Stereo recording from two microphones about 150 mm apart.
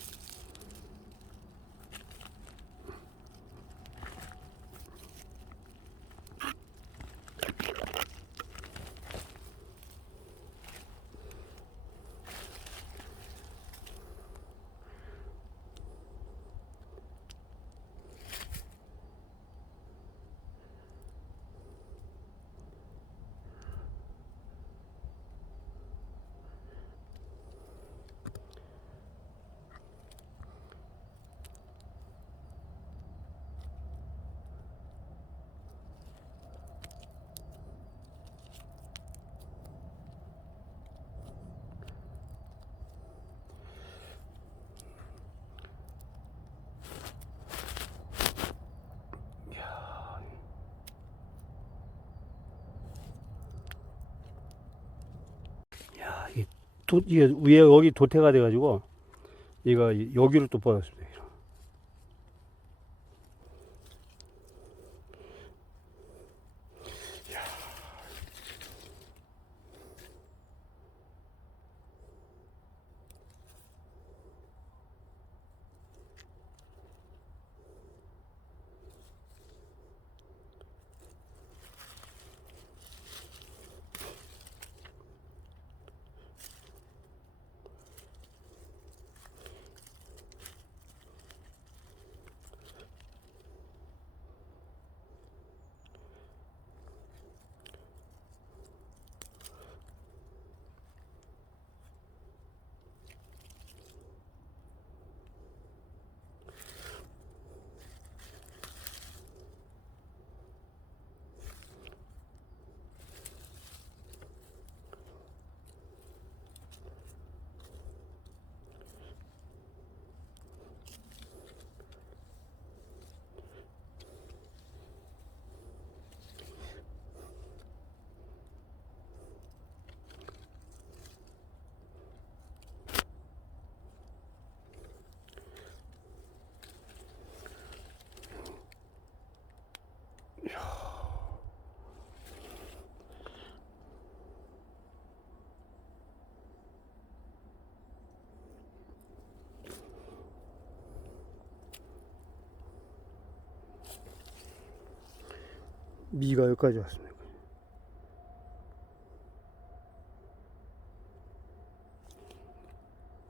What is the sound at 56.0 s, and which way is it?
Speech, 10° right (ahead or behind).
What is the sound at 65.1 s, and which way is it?
Filing, 40° right (ahead or behind).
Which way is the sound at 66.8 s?
30° right (ahead or behind).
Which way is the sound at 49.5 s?
25° right (ahead or behind).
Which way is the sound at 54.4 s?
5° left (ahead or behind).